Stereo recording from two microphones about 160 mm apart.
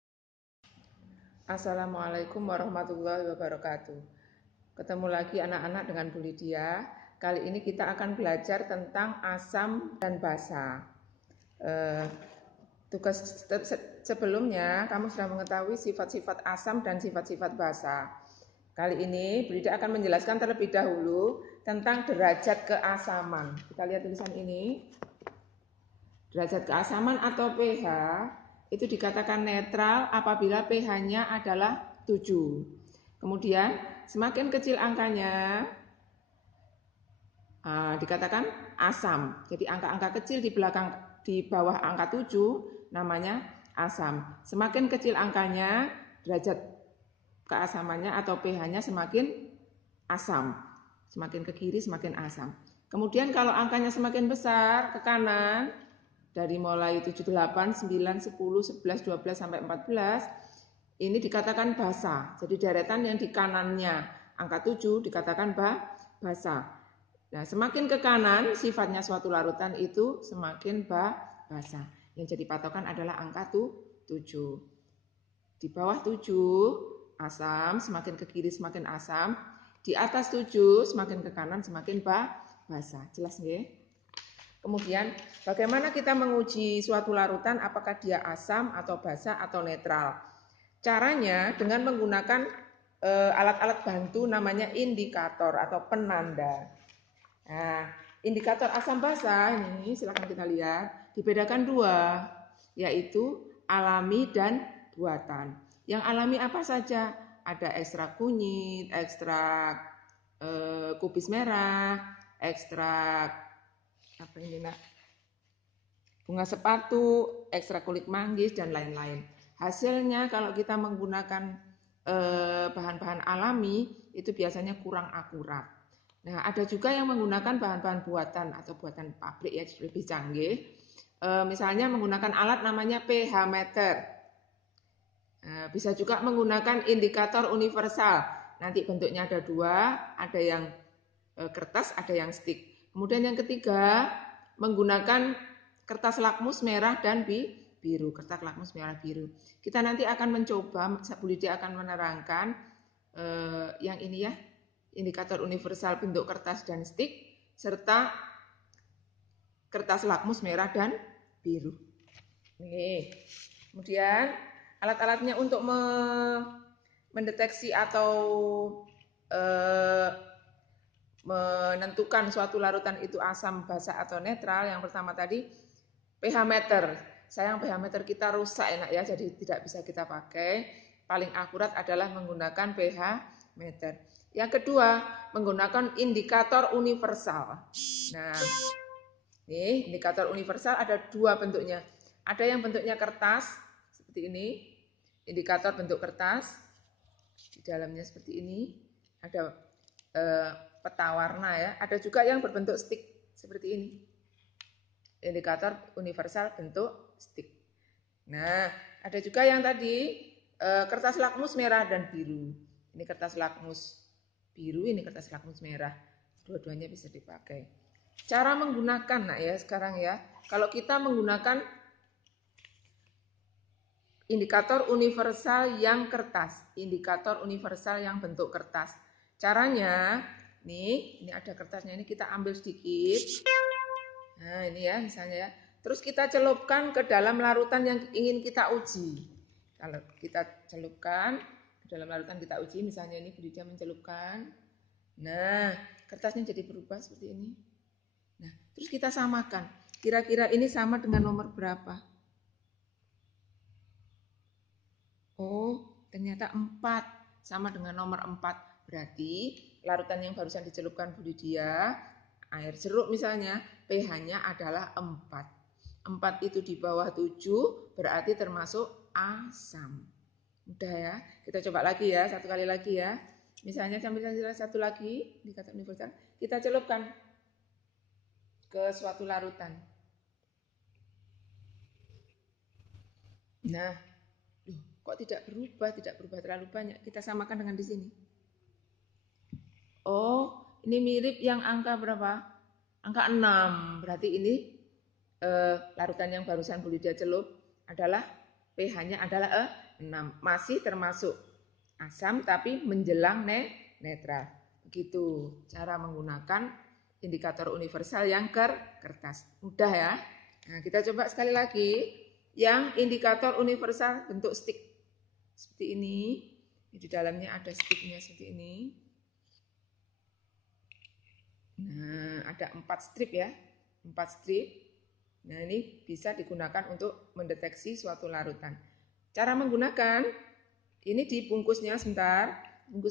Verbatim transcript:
Assalamualaikum warahmatullahi wabarakatuh. Ketemu lagi anak-anak dengan Bu Lydia. Kali ini kita akan belajar tentang asam dan basa. Eh, tugas sebelumnya kamu sudah mengetahui sifat-sifat asam dan sifat-sifat basa. Kali ini Bu Lydia akan menjelaskan terlebih dahulu tentang derajat keasaman. Kita lihat tulisan ini. Derajat keasaman atau pH itu dikatakan netral apabila pH-nya adalah tujuh. Kemudian semakin kecil angkanya uh, dikatakan asam. Jadi angka-angka kecil di belakang di bawah angka tujuh namanya asam. Semakin kecil angkanya derajat keasamannya atau pH-nya semakin asam. Semakin ke kiri semakin asam. Kemudian kalau angkanya semakin besar ke kanan, dari mulai tujuh, delapan, sembilan, sepuluh, sebelas, dua belas, sampai empat belas, ini dikatakan basa. Jadi deretan yang di kanannya angka tujuh dikatakan basa. Nah, semakin ke kanan sifatnya suatu larutan itu semakin basa. Yang jadi patokan adalah angka tujuh. Di bawah tujuh asam, semakin ke kiri semakin asam. Di atas tujuh semakin ke kanan semakin basa. Jelas nggih? Kemudian bagaimana kita menguji suatu larutan apakah dia asam atau basa atau netral? Caranya dengan menggunakan e, alat-alat bantu namanya indikator atau penanda. Nah, indikator asam basa ini silakan kita lihat dibedakan dua, yaitu alami dan buatan. Yang alami apa saja? Ada ekstrak kunyit, ekstrak e, kubis merah, ekstrak apa ini nak? bunga sepatu, ekstrak kulit manggis dan lain-lain. Hasilnya kalau kita menggunakan eh, bahan-bahan alami itu biasanya kurang akurat. Nah, ada juga yang menggunakan bahan-bahan buatan atau buatan pabrik ya lebih canggih. Eh, misalnya menggunakan alat namanya pH meter. Eh, bisa juga menggunakan indikator universal. Nanti bentuknya ada dua, ada yang eh, kertas, ada yang stick. Kemudian yang ketiga, menggunakan kertas lakmus merah dan biru. Kertas lakmus merah biru. Kita nanti akan mencoba, Bu Lydia akan menerangkan eh, yang ini ya, indikator universal bentuk kertas dan stick, serta kertas lakmus merah dan biru. Nih. Kemudian alat-alatnya untuk me mendeteksi atau eh, menentukan suatu larutan itu asam, basa atau netral. Yang pertama tadi pH meter. Sayang pH meter kita rusak enak ya, jadi tidak bisa kita pakai. Paling akurat adalah menggunakan pH meter. Yang kedua, menggunakan indikator universal. Nah, ini indikator universal ada dua bentuknya. Ada yang bentuknya kertas seperti ini, indikator bentuk kertas. Di dalamnya seperti ini, ada eh, peta warna ya. Ada juga yang berbentuk stick seperti ini. Indikator universal bentuk stick. Nah, ada juga yang tadi eh, kertas lakmus merah dan biru. Ini kertas lakmus biru, ini kertas lakmus merah. Dua-duanya bisa dipakai. Cara menggunakan, nah ya sekarang ya. Kalau kita menggunakan indikator universal yang kertas, indikator universal yang bentuk kertas. Caranya, nih, ini ada kertasnya, ini kita ambil sedikit. Nah ini ya misalnya ya. Terus kita celupkan ke dalam larutan yang ingin kita uji. Kalau kita celupkan ke dalam larutan kita uji, misalnya ini Budidya mencelupkan. Nah kertasnya jadi berubah seperti ini. Nah terus kita samakan. Kira-kira ini sama dengan nomor berapa? Oh ternyata empat. Sama dengan nomor empat. Berarti larutan yang barusan dicelupkan Budidya, air jeruk misalnya, pH-nya adalah empat. empat itu di bawah tujuh, berarti termasuk asam. Udah ya, kita coba lagi ya, satu kali lagi ya. Misalnya sambil satu lagi, indikator universal, kita celupkan ke suatu larutan. Nah, kok tidak berubah, tidak berubah terlalu banyak. Kita samakan dengan di sini. Oh, ini mirip yang angka berapa? Angka enam. Berarti ini eh, larutan yang barusan Budidya celup adalah pH-nya adalah eh, enam. Masih termasuk asam tapi menjelang ne netral. Begitu cara menggunakan indikator universal yang ker kertas. Mudah ya. Nah, kita coba sekali lagi yang indikator universal bentuk stick. Seperti ini. Di dalamnya ada sticknya seperti ini. Nah, ada empat strip ya, empat strip. Nah, ini bisa digunakan untuk mendeteksi suatu larutan. Cara menggunakan, ini di bungkusnya sebentar.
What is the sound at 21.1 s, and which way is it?
Speech, 35° right (ahead or behind).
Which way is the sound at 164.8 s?
20° right (ahead or behind).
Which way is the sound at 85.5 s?
20° right (ahead or behind).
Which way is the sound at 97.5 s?
35° left (ahead or behind).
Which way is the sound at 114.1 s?
30° right (ahead or behind).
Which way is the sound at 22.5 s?
25° right (ahead or behind).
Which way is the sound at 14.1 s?
25° right (ahead or behind).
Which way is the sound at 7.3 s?
25° left (ahead or behind).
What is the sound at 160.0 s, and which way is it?
A woman's voice, 15° right (ahead or behind).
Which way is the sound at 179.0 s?
15° right (ahead or behind).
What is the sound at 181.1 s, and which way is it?
A man's voice, 30° right (ahead or behind).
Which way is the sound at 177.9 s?
15° right (ahead or behind).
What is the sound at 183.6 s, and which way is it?
A man's voice, 25° right (ahead or behind).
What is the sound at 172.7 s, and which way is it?
A man's voice, 35° right (ahead or behind).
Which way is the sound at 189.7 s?
10° right (ahead or behind).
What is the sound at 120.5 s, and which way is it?
A woman's voice, 15° right (ahead or behind).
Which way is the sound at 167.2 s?
35° right (ahead or behind).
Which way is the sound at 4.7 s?
15° right (ahead or behind).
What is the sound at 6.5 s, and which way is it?
A woman's voice, 30° right (ahead or behind).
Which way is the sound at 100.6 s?
15° right (ahead or behind).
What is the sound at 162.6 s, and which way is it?
A woman's voice, 15° right (ahead or behind).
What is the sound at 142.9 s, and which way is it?
A woman's voice, 15° right (ahead or behind).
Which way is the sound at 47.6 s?
15° right (ahead or behind).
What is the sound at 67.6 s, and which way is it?
A woman's voice, 15° right (ahead or behind).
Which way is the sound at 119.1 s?
20° right (ahead or behind).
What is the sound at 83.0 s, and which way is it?
A woman's voice, 15° right (ahead or behind).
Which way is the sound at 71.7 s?
15° right (ahead or behind).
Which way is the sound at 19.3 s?
15° right (ahead or behind).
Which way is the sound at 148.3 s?
15° right (ahead or behind).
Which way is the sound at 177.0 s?
35° right (ahead or behind).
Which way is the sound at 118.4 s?
15° right (ahead or behind).